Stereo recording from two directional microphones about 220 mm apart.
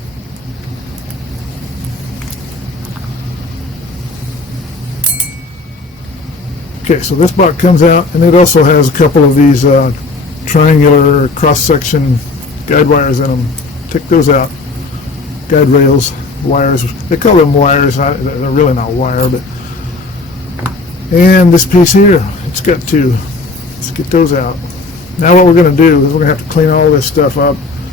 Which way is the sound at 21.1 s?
40° left (ahead or behind).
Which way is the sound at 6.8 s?
35° left (ahead or behind).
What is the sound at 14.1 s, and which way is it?
Speech, 35° left (ahead or behind).